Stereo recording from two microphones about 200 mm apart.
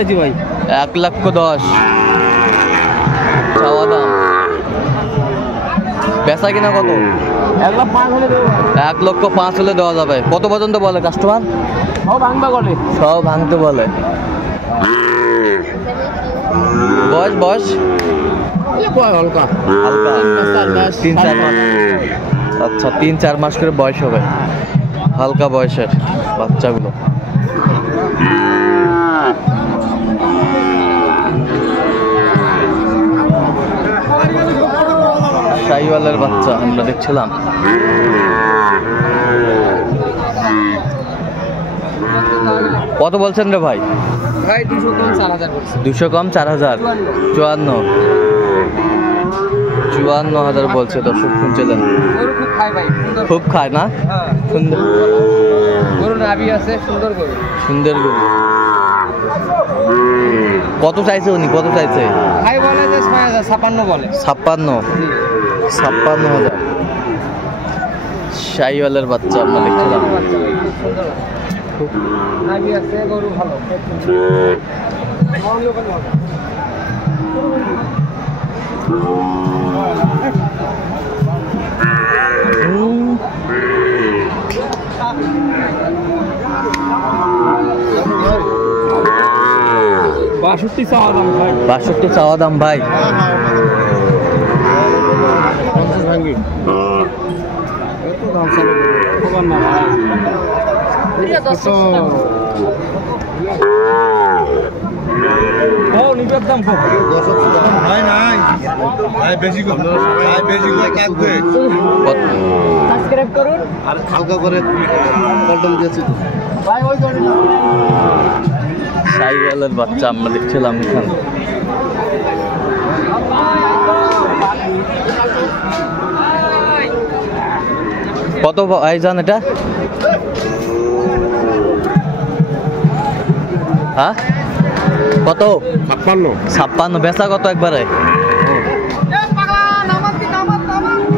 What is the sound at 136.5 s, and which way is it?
Speech, centre (ahead or behind).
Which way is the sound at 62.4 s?
45° right (ahead or behind).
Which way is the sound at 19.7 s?
10° right (ahead or behind).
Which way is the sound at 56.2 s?
Centre (ahead or behind).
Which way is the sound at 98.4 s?
55° left (ahead or behind).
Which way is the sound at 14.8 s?
30° left (ahead or behind).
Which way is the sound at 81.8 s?
55° right (ahead or behind).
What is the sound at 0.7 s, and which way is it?
Speech, centre (ahead or behind).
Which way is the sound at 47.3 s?
10° left (ahead or behind).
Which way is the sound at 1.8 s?
35° right (ahead or behind).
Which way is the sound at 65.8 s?
Centre (ahead or behind).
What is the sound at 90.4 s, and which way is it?
Speech, 55° right (ahead or behind).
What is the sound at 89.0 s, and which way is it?
Livestock, 20° left (ahead or behind).